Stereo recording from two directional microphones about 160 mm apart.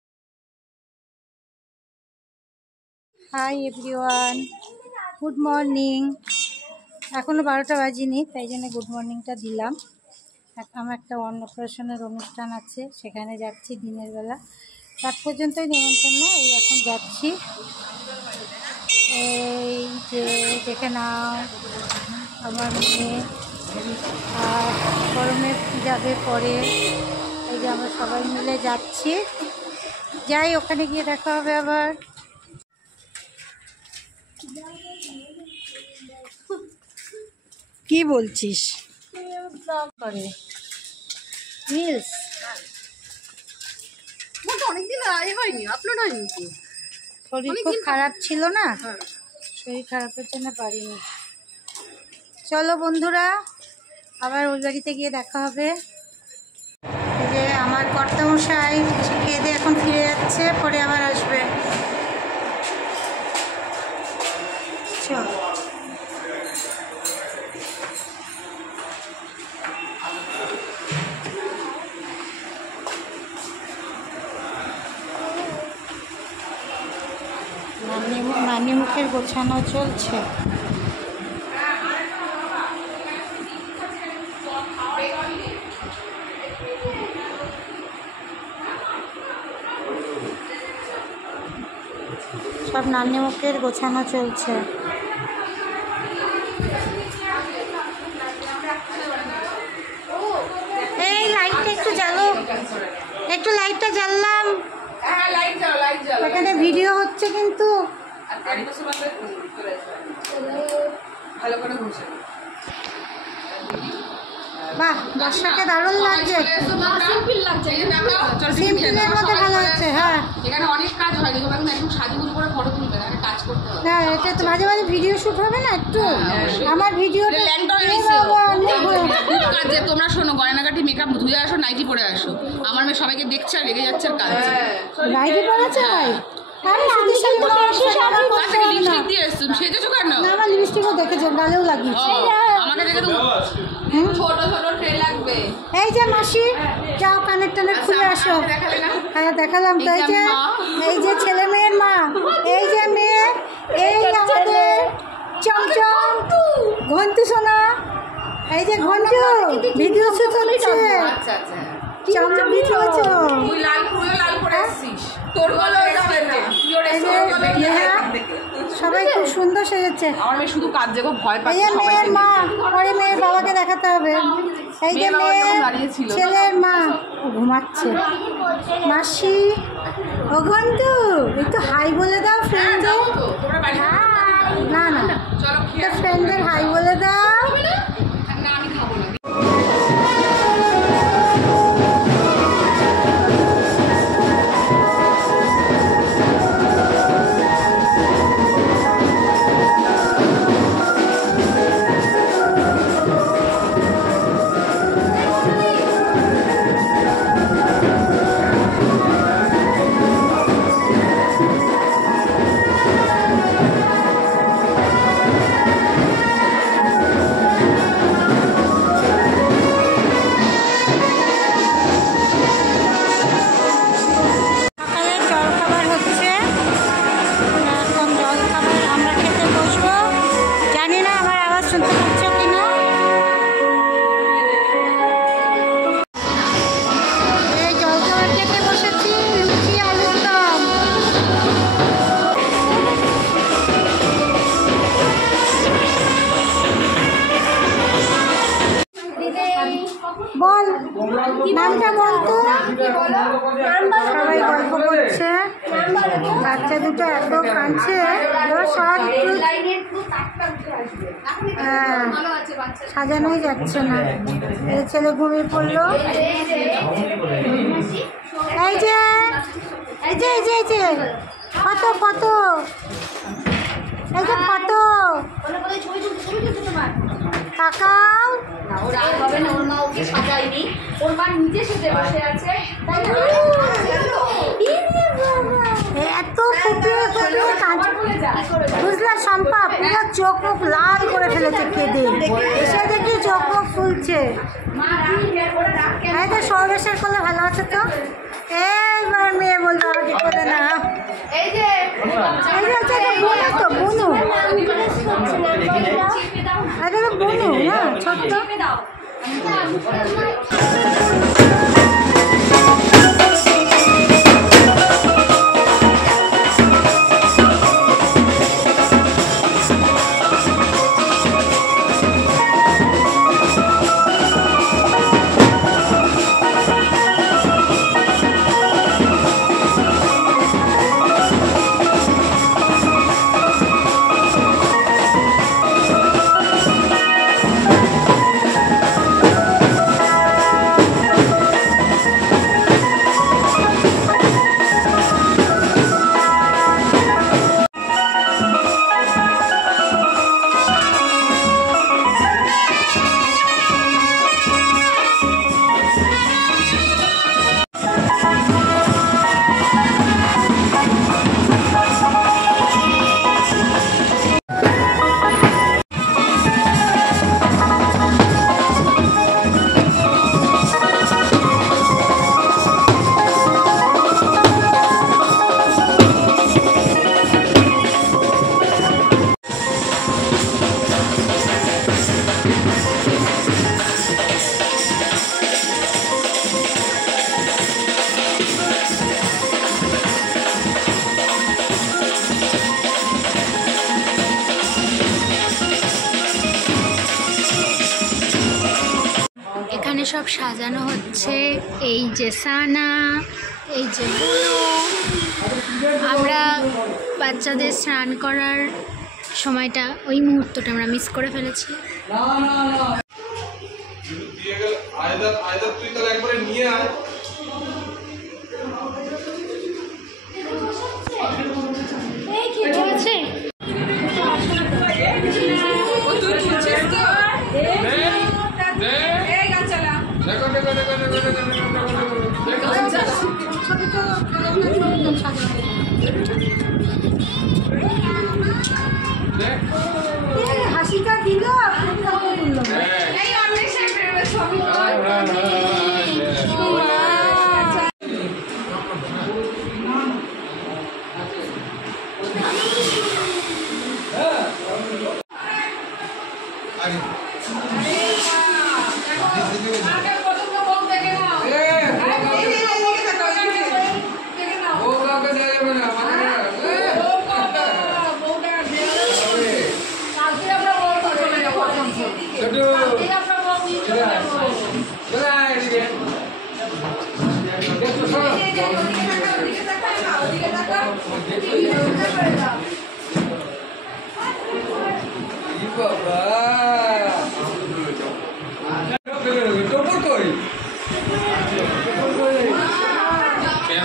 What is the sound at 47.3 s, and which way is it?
Speech, centre (ahead or behind).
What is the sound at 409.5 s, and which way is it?
A woman's voice, centre (ahead or behind).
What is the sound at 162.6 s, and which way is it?
A woman's voice, 25° left (ahead or behind).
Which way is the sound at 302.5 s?
10° left (ahead or behind).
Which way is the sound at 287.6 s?
15° left (ahead or behind).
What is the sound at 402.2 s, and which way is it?
A woman's voice, 10° left (ahead or behind).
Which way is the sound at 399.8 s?
Centre (ahead or behind).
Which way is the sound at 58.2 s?
Centre (ahead or behind).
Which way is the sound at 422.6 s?
50° left (ahead or behind).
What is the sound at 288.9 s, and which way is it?
A woman's voice, 15° left (ahead or behind).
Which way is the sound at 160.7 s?
25° left (ahead or behind).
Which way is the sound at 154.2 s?
25° left (ahead or behind).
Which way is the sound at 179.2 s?
20° left (ahead or behind).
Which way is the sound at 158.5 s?
15° left (ahead or behind).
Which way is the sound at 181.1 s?
25° left (ahead or behind).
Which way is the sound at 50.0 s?
15° right (ahead or behind).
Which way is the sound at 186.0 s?
20° left (ahead or behind).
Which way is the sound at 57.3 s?
5° left (ahead or behind).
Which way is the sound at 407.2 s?
15° left (ahead or behind).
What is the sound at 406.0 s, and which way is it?
A woman's voice, centre (ahead or behind).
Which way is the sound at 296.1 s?
10° left (ahead or behind).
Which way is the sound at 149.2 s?
25° left (ahead or behind).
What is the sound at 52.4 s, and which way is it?
Speech, 5° right (ahead or behind).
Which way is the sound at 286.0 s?
15° left (ahead or behind).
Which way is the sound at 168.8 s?
20° left (ahead or behind).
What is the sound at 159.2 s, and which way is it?
A woman's voice, 45° left (ahead or behind).